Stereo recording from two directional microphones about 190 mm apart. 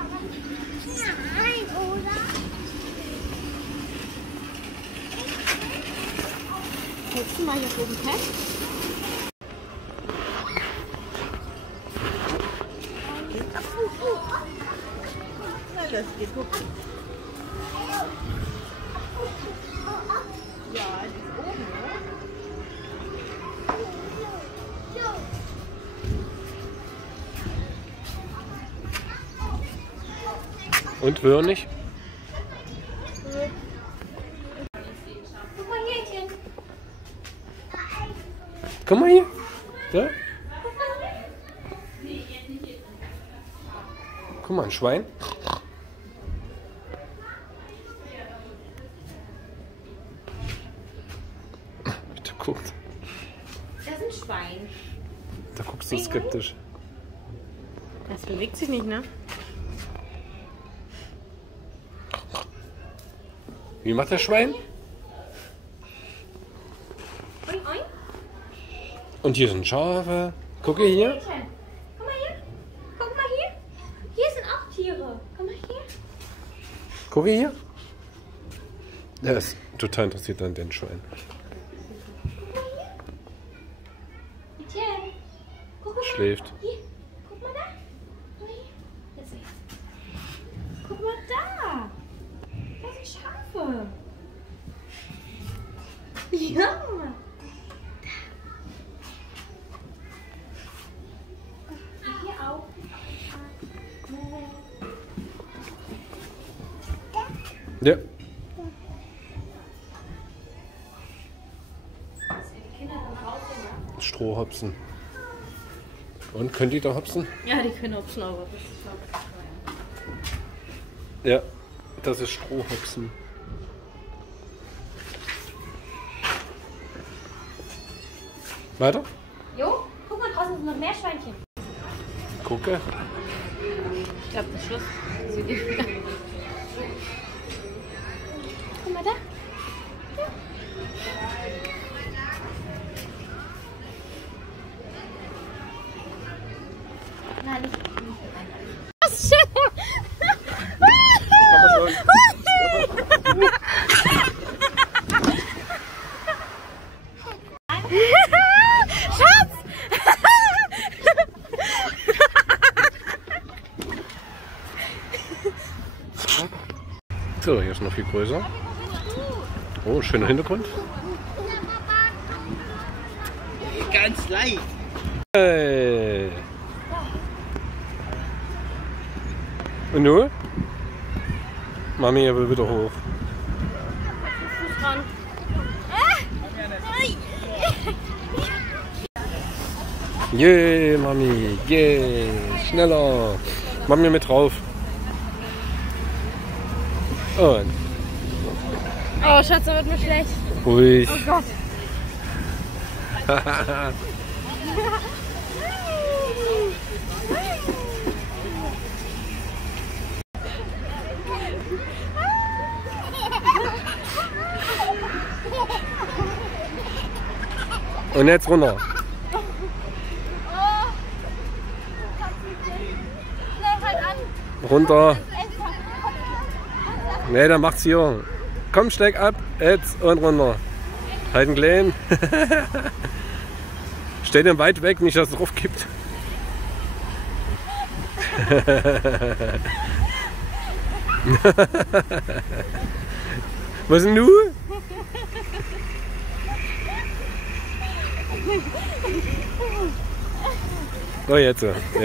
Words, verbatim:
Hältst du mal hier oben fest? Na, das geht gut. Ja, die ist oben, ne? Und Wörnig? Guck mal hier, Kind. Komm mal hier. Da. Guck mal, ein Schwein. Bitte guckt. Das ist ein Schwein. Da guckst du skeptisch. Das bewegt sich nicht, ne? Wie macht das Schwein? Und hier sind Schafe. Gucke hier. Guck mal hier. Guck mal hier. Hier sind auch Tiere. Guck mal hier. Gucke hier. Der ist total interessiert an den Schwein. Guck mal hier. Etienne. Guck mal. Schläft. Hier. Guck mal da. Guck mal hier. Jetzt nicht. Guck mal da. Das sind Schafe. Ja. Ja. Strohhopsen. Und können die da hopsen? Ja, die können hopsen, aber das ist glaube ich teuer. Ja, das ist Strohhopsen. Weiter? Jo, guck mal, draußen sind noch mehr Schweinchen. Gucke. Ich glaube, das Schluss. Guck mal da. Ja. Nein, nicht. Was schön. Schatz! So, hier ist noch viel größer. Oh, schöner Hintergrund. Ganz leicht. Hey. Und du? Mami, er will wieder hoch. Fuß dran. Yeah, Mami. Yeah. Schneller. Mami mit drauf. Und. Oh, Schatz, da wird mir schlecht. Ruhig. Oh Gott. Und jetzt runter. Runter. Ne, dann macht's hier. Komm, steig ab, jetzt und runter. Halten klein. Stell den weit weg, nicht dass es drauf kippt. Was denn du? Oh, jetzt so.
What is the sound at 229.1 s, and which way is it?
Speech, 10° left (ahead or behind).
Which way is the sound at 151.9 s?
20° left (ahead or behind).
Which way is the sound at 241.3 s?
10° left (ahead or behind).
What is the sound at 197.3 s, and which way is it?
Speech, 5° left (ahead or behind).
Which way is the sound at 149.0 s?
35° left (ahead or behind).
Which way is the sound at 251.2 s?
10° left (ahead or behind).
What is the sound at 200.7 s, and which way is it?
Speech, 15° left (ahead or behind).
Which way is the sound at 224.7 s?
10° left (ahead or behind).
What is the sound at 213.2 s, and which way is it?
Children playing, centre (ahead or behind).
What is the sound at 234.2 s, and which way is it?
Speech, 10° left (ahead or behind).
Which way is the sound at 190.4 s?
5° left (ahead or behind).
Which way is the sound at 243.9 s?
15° left (ahead or behind).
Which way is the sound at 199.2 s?
50° left (ahead or behind).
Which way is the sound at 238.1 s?
10° left (ahead or behind).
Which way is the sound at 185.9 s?
Centre (ahead or behind).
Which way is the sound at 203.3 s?
5° left (ahead or behind).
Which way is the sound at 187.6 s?
Centre (ahead or behind).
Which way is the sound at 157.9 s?
5° right (ahead or behind).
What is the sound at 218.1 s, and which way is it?
Speech, 10° left (ahead or behind).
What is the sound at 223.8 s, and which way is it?
Vehicle, 10° left (ahead or behind).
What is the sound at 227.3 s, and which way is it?
Speech, 10° left (ahead or behind).